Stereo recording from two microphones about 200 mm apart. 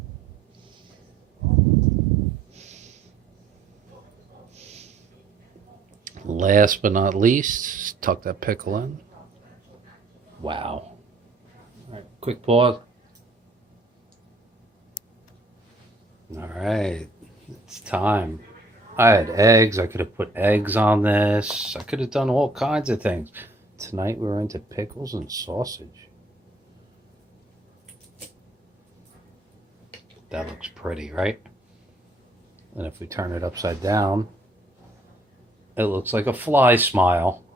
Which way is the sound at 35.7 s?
10° right (ahead or behind).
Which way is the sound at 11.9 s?
30° right (ahead or behind).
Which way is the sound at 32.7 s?
10° right (ahead or behind).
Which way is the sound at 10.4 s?
25° right (ahead or behind).